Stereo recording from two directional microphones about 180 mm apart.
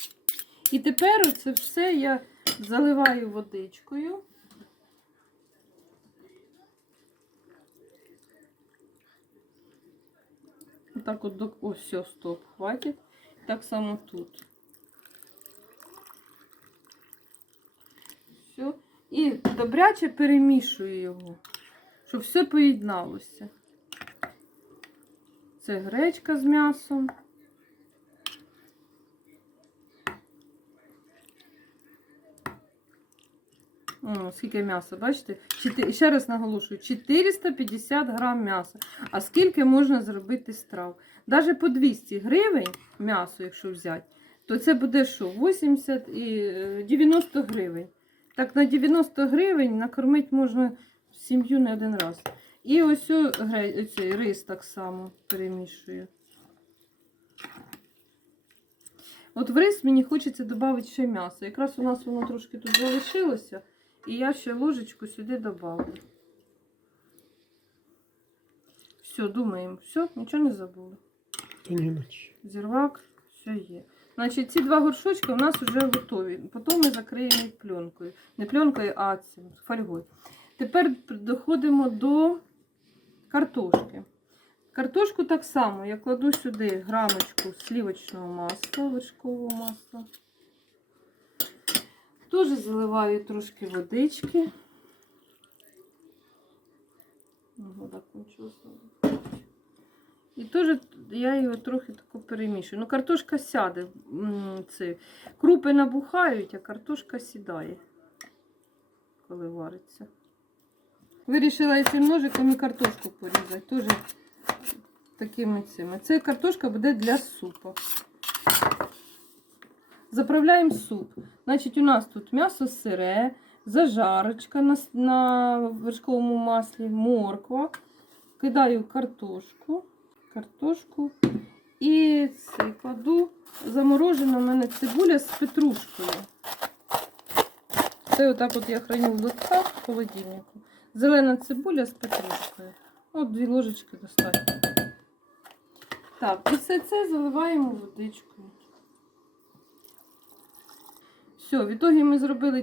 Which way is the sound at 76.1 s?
15° right (ahead or behind).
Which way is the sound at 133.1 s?
5° left (ahead or behind).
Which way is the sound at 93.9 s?
20° right (ahead or behind).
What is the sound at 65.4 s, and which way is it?
Speech, 10° right (ahead or behind).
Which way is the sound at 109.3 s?
5° left (ahead or behind).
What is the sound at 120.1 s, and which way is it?
Speech, 20° right (ahead or behind).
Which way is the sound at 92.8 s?
15° right (ahead or behind).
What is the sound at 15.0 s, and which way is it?
Water, 15° right (ahead or behind).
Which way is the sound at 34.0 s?
15° right (ahead or behind).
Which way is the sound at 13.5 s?
35° right (ahead or behind).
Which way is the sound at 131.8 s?
15° right (ahead or behind).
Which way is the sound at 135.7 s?
Centre (ahead or behind).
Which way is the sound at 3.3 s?
5° right (ahead or behind).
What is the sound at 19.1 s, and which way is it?
Speech, centre (ahead or behind).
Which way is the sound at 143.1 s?
25° right (ahead or behind).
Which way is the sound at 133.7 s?
15° right (ahead or behind).